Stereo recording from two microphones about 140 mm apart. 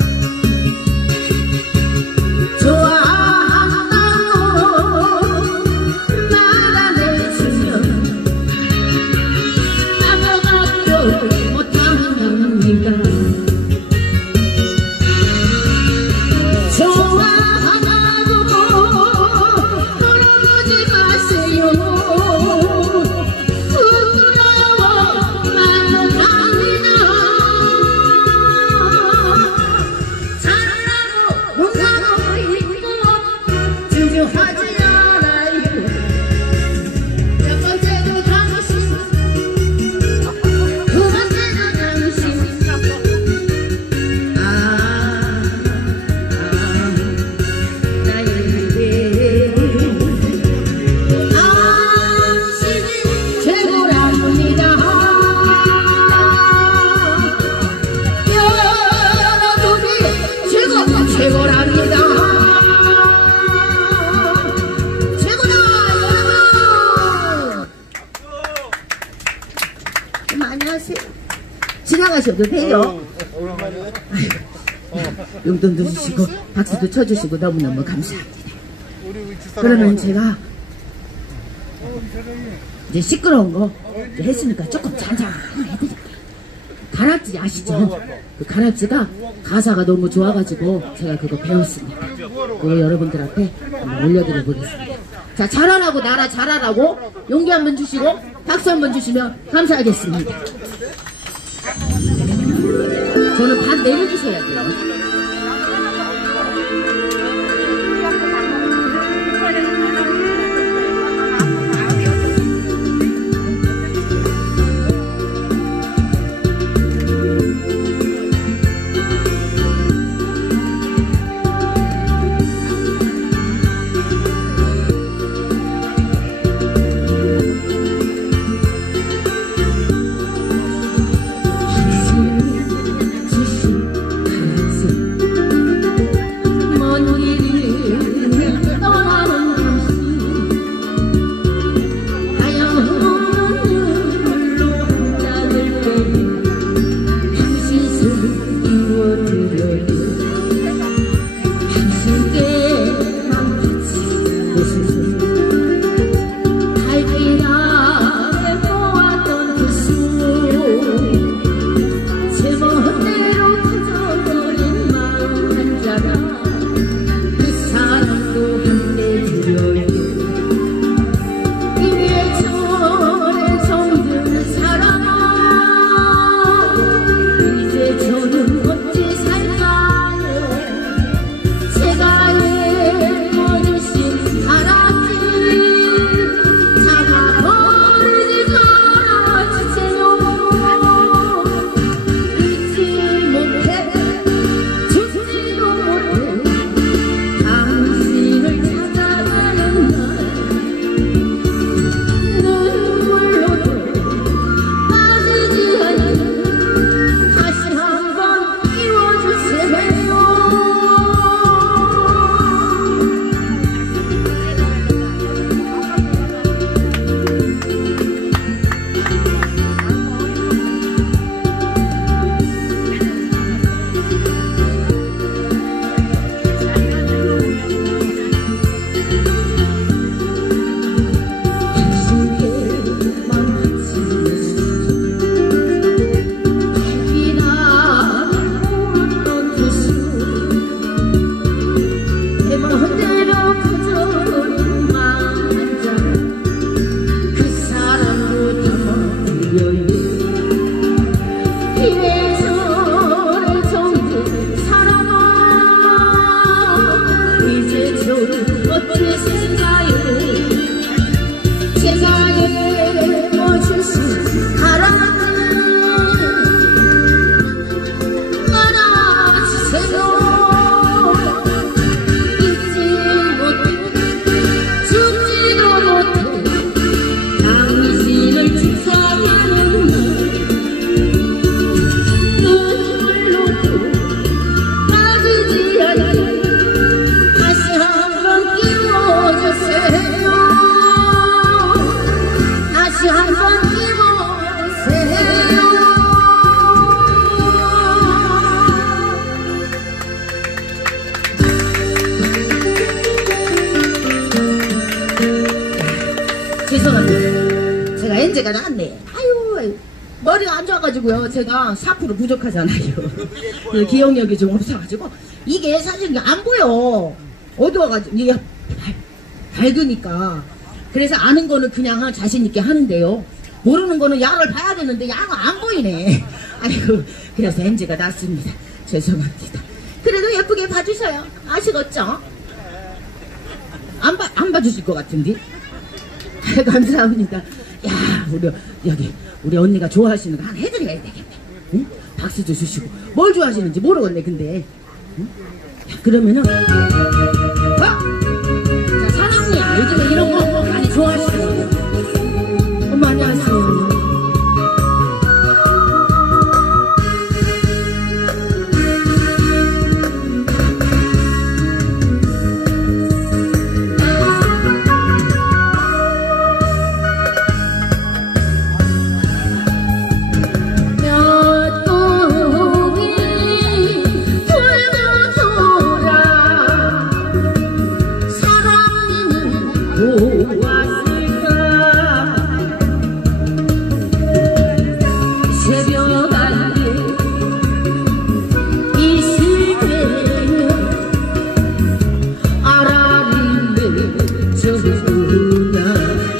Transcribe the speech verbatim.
지나가셔도 돼요. 용돈도 주시고 박수도 쳐주시고 너무너무 감사합니다. 그러면 제가 이제 시끄러운 거 이제 했으니까 조금 잔잔해드릴게요. 가락지 아시죠? 그 가락지가 가사가 너무 좋아가지고 제가 그거 배웠습니다. 그거 여러분들한테 한번 올려드려 보겠습니다. 자, 잘하라고 나라 잘하라고 용기 한번 주시고 박수 한번 주시면 감사하겠습니다. 저는 반 내려주셔야 돼요. 죄송합니다. 제가 엔제가 나왔네. 아유, 머리가 안 좋아가지고요. 제가 사 퍼센트 부족하잖아요. 기억력이 좀 없어가지고. 이게 사실 안 보여. 어두워가지고. 이게 밝으니까. 그래서 아는 거는 그냥 자신있게 하는데요. 모르는 거는 야를 봐야 되는데 야가 안 보이네. 아이고, 그래서 엔제가 났습니다. 죄송합니다. 그래도 예쁘게 봐주셔요. 아시겠죠? 안, 봐, 안 봐주실 것 같은데? 감사합니다. 야, 우리 여기 우리 언니가 좋아하시는 거 하나 해드려야 되겠네. 응? 박수도 주시고. 뭘 좋아하시는지 모르겠네. 근데 응? 야, 그러면은 어? 자, 사랑니 요즘에 이런 거 많이 좋아하시는 엄마 안녕하세요.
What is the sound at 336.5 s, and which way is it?
A woman's voice, 35° left (ahead or behind).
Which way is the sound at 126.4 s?
35° left (ahead or behind).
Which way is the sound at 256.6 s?
35° left (ahead or behind).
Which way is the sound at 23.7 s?
40° left (ahead or behind).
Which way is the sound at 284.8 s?
40° left (ahead or behind).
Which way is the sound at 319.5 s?
40° left (ahead or behind).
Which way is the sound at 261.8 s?
40° left (ahead or behind).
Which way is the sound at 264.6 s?
25° left (ahead or behind).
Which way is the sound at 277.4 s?
40° left (ahead or behind).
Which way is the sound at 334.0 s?
35° left (ahead or behind).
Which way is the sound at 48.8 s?
90° left.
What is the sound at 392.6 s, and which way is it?
Music, 40° left (ahead or behind).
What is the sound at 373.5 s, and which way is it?
Music, 35° left (ahead or behind).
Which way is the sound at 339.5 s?
35° left (ahead or behind).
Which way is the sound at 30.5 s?
90° left.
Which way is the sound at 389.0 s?
35° left (ahead or behind).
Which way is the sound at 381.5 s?
35° left (ahead or behind).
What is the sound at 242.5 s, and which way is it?
Music, 35° left (ahead or behind).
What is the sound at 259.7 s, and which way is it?
Music, 35° left (ahead or behind).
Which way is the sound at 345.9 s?
35° left (ahead or behind).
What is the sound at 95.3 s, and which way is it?
A woman's voice, 35° left (ahead or behind).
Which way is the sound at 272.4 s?
30° left (ahead or behind).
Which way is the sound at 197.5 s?
30° left (ahead or behind).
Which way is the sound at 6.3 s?
30° left (ahead or behind).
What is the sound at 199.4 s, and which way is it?
Music, 35° left (ahead or behind).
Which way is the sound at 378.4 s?
35° left (ahead or behind).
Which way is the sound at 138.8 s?
30° left (ahead or behind).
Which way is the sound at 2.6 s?
30° left (ahead or behind).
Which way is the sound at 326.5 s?
35° left (ahead or behind).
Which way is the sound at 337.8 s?
35° left (ahead or behind).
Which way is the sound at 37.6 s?
60° left (ahead or behind).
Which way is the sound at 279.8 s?
40° left (ahead or behind).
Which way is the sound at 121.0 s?
35° left (ahead or behind).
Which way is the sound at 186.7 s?
35° left (ahead or behind).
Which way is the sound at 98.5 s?
30° left (ahead or behind).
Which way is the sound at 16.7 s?
45° left (ahead or behind).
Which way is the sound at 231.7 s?
35° left (ahead or behind).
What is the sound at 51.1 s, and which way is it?
Music, 45° left (ahead or behind).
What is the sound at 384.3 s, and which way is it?
Music, 40° left (ahead or behind).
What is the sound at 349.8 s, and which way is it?
Music, 35° left (ahead or behind).